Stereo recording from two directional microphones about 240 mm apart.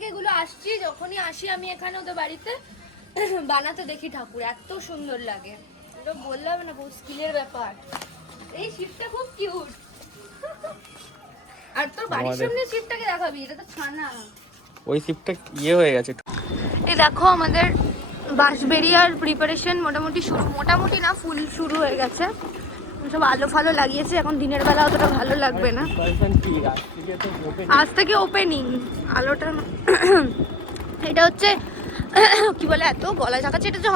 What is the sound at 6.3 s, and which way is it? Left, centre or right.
A woman's voice, left.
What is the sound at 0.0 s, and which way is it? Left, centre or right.
A woman's voice, left.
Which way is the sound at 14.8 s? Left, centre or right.
Centre.